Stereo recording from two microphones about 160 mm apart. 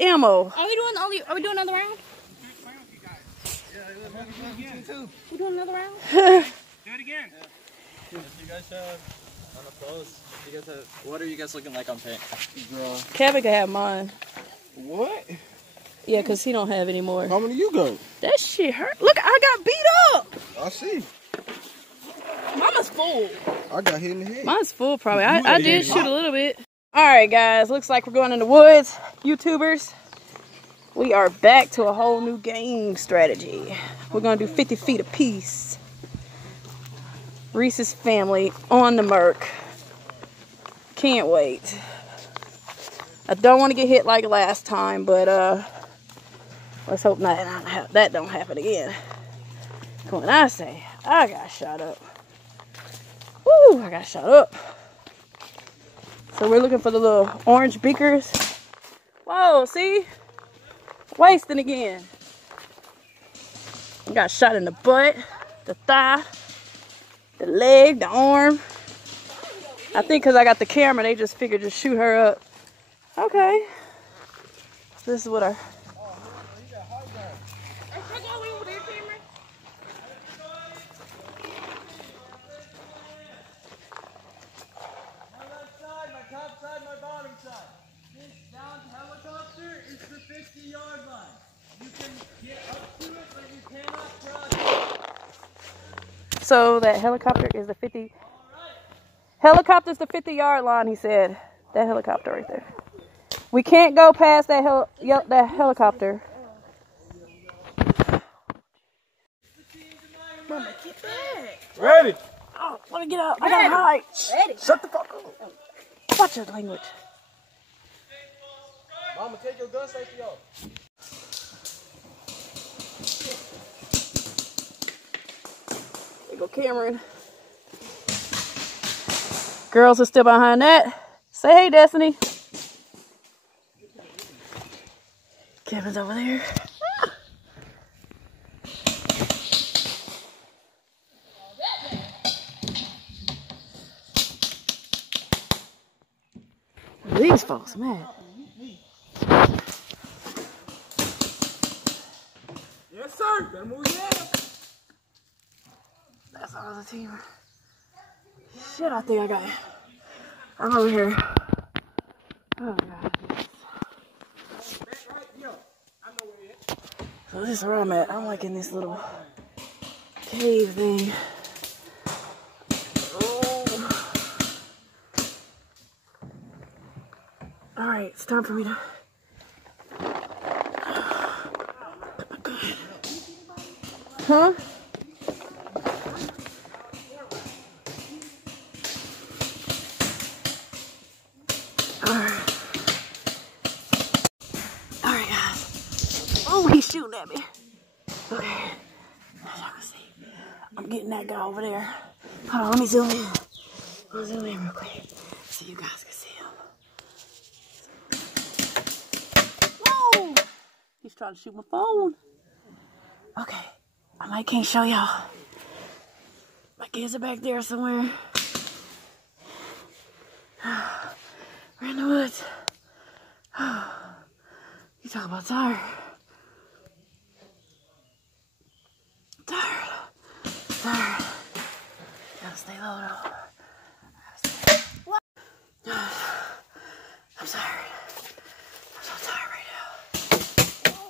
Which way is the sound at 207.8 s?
55° right (ahead or behind).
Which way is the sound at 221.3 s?
Centre (ahead or behind).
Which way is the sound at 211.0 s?
20° right (ahead or behind).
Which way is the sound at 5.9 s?
20° right (ahead or behind).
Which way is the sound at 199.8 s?
35° right (ahead or behind).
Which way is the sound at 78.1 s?
90° right.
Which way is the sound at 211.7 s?
40° right (ahead or behind).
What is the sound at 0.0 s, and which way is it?
Speech, 10° right (ahead or behind).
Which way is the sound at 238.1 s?
15° left (ahead or behind).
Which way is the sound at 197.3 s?
20° right (ahead or behind).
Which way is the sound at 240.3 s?
55° right (ahead or behind).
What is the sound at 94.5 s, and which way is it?
Speech, 40° right (ahead or behind).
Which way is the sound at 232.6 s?
5° left (ahead or behind).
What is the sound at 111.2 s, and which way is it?
Speech, 5° right (ahead or behind).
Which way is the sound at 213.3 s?
30° right (ahead or behind).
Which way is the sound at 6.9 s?
10° left (ahead or behind).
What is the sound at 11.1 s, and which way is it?
Speech, 5° right (ahead or behind).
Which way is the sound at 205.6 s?
45° right (ahead or behind).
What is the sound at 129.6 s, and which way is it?
Speech, 5° right (ahead or behind).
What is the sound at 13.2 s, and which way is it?
Speech, 15° right (ahead or behind).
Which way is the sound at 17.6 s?
50° right (ahead or behind).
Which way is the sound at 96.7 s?
5° right (ahead or behind).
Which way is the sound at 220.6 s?
10° right (ahead or behind).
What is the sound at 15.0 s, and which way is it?
Speech, 55° right (ahead or behind).